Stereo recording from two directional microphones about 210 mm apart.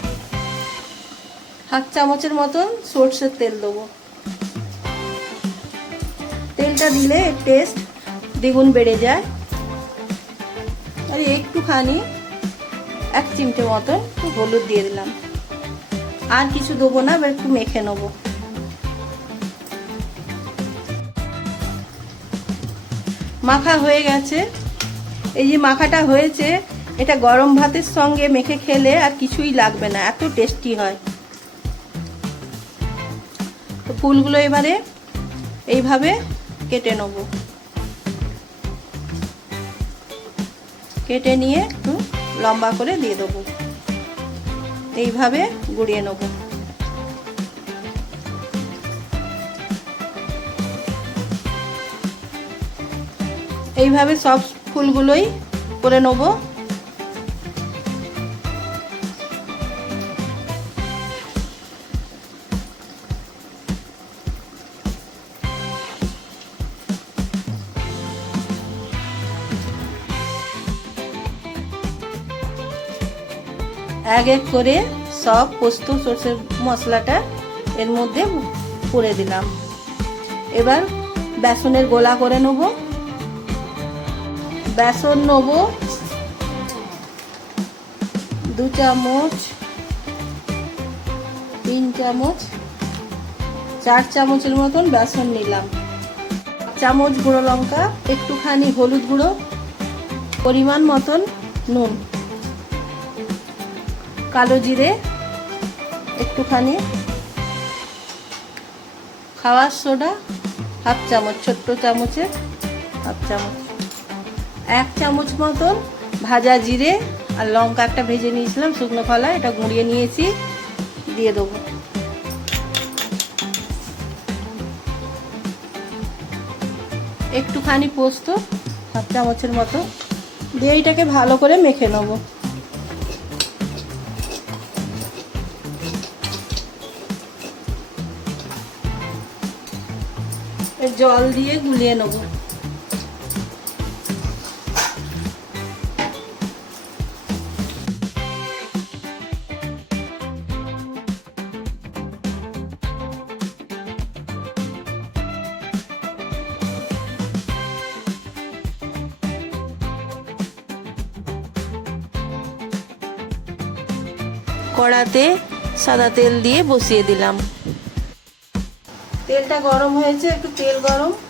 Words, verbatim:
Half চামচের মতন সরষের তেল দেবো। তেলটা দিলে টেস্ট দ্বিগুণ বেড়ে যায়। আর একটুখানি এক চিমটে মতন হলুদ দিয়ে দিলাম। আর কিছু দেবো না, এবার একটু মেখে নেবো। মাখা হয়ে গেছে। এই যে মাখাটা হয়েছে, এটা গরম ভাতের সঙ্গে মেখে খেলে আর কিছুই লাগবে না, এত টেস্টি হয়। তো ফুলগুলো এবারে এইভাবে কেটে নেব। কেটে নিয়ে একটু লম্বা করে দিয়ে দেবো। এইভাবে গুঁড়িয়ে নেব। এইভাবে সব ফুলগুলোই করে নেব। এক এক করে সব পোস্ত সরষের মশলাটা এর মধ্যে পুরে দিলাম। এবার বেসনের গোলা করে নেব। বেসন নেব দু চামচ, তিন চামচ, চার চামচের মতন বেসন নিলাম। চামচ গুঁড়ো লঙ্কা, একটুখানি হলুদ গুঁড়ো, পরিমাণ মতন নুন, কালো জিরে একটুখানি, খাওয়ার সোডা হাফ চামচ, ছোট্ট চামচের হাফ চামচ, এক চামচ মতন ভাজা জিরে আর লঙ্কা একটা ভেজে নিয়েছিলাম শুকনো খোলা, এটা গুঁড়িয়ে নিয়েছি, দিয়ে দেবো। একটুখানি পোস্ত হাফ চামচের মতো দিয়ে এইটাকে ভালো করে মেখে নেব। জল দিয়ে গুলিয়ে নেব। কড়াতে সাদা তেল দিয়ে বসিয়ে দিলাম। তেলটা গরম হয়েছে, একটু তেল গরম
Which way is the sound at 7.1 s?
15° left (ahead or behind).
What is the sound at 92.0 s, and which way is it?
A woman's voice, 20° left (ahead or behind).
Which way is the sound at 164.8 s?
45° right (ahead or behind).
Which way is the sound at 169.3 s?
10° left (ahead or behind).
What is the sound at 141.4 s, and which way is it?
Speech, 45° left (ahead or behind).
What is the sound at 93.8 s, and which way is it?
A woman's voice, 15° left (ahead or behind).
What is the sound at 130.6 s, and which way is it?
A woman's voice, 15° left (ahead or behind).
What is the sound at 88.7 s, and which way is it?
Speech, 15° left (ahead or behind).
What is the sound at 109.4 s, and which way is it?
Speech, 5° right (ahead or behind).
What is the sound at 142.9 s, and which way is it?
Music, centre (ahead or behind).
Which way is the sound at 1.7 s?
5° right (ahead or behind).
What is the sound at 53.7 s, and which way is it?
Speech, centre (ahead or behind).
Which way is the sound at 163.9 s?
Centre (ahead or behind).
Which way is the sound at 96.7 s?
10° left (ahead or behind).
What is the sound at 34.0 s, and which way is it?
Speech, centre (ahead or behind).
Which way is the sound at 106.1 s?
10° left (ahead or behind).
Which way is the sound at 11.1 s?
15° right (ahead or behind).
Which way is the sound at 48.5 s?
Centre (ahead or behind).